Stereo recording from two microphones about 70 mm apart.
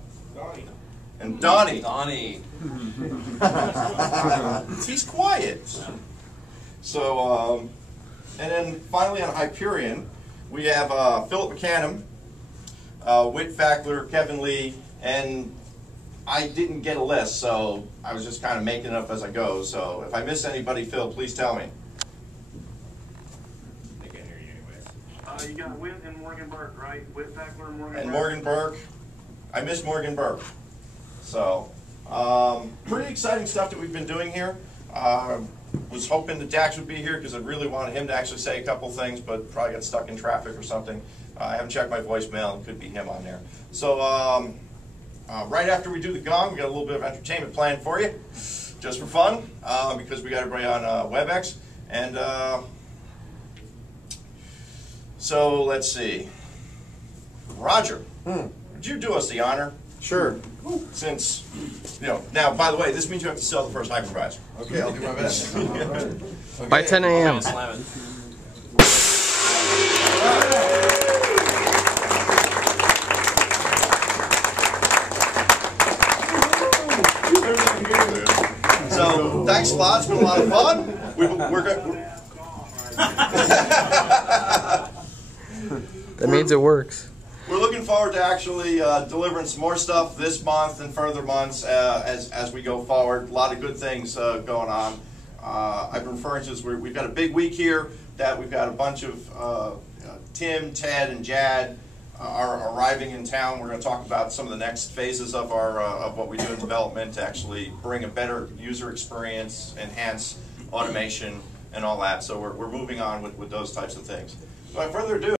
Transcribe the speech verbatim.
Donnie. And Donnie. Donnie. He's quiet. So, um, and then finally on Hyperion, we have uh, Philip McCann, uh, Whit Fackler, Kevin Lee, and I didn't get a list, so I was just kind of making it up as I go. So if I miss anybody, Phil, please tell me. They can't hear you anyways. Uh, you got Whit and Morgan Burke, right? Whit Fackler and Morgan and Burke. And Morgan Burke. I missed Morgan Burke. So, um, pretty exciting stuff that we've been doing here. Uh, was hoping that Dax would be here because I really wanted him to actually say a couple things, but probably got stuck in traffic or something. Uh, I haven't checked my voicemail. It could be him on there. So, um, uh, right after we do the gong, we got a little bit of entertainment planned for you, just for fun, uh, because we got everybody on uh, WebEx. And uh, so, let's see. Roger, hmm. would you do us the honor? Sure. Since, you know, now, by the way, this means you have to sell the first hypervisor. Okay, I'll do my best. Okay. By ten A M So, thanks a lot. It's been a lot of fun. We, we're good. That means it works. We're looking forward to actually uh, delivering some more stuff this month and further months uh, as, as we go forward. A lot of good things uh, going on. Uh, I've been referring to this, we're, we've got a big week here that we've got a bunch of uh, uh, Tim, Ted, and Jad uh, are arriving in town. We're going to talk about some of the next phases of, our, uh, of what we do in development to actually bring a better user experience, enhance automation, and all that. So we're, we're moving on with, with those types of things. Without further ado,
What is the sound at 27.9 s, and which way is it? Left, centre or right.
Speech, centre.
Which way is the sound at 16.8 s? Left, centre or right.
Centre.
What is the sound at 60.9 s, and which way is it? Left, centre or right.
A man's voice, centre.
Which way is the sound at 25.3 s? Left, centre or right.
Right.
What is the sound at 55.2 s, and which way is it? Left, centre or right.
A man's voice, centre.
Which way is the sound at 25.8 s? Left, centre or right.
Right.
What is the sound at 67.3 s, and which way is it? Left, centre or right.
A man's voice, centre.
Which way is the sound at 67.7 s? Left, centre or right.
Right.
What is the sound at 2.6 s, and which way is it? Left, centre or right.
A man's voice, left.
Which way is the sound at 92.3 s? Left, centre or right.
Centre.